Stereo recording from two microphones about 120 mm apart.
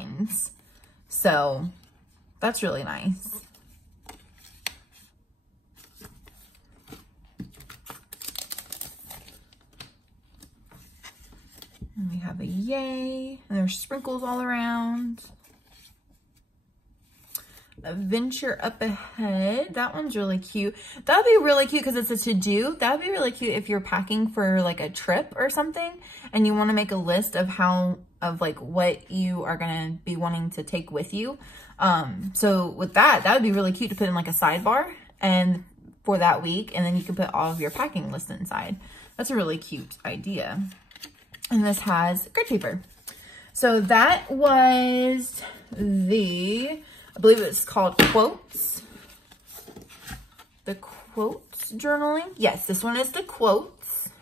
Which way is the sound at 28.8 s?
15° left (ahead or behind).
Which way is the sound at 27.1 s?
20° left (ahead or behind).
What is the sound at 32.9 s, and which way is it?
Speech, 20° left (ahead or behind).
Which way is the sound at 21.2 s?
20° left (ahead or behind).